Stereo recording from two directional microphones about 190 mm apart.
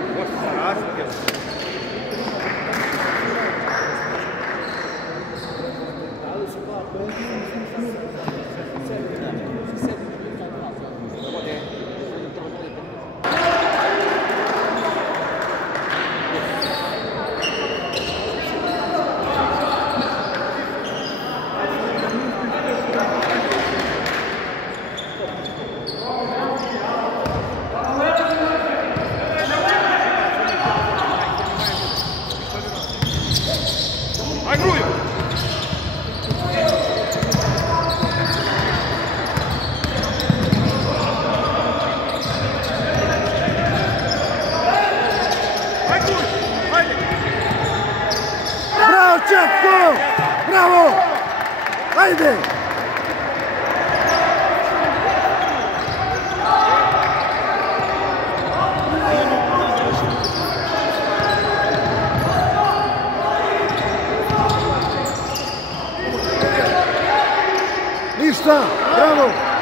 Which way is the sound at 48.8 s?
20° right (ahead or behind).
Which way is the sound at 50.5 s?
20° right (ahead or behind).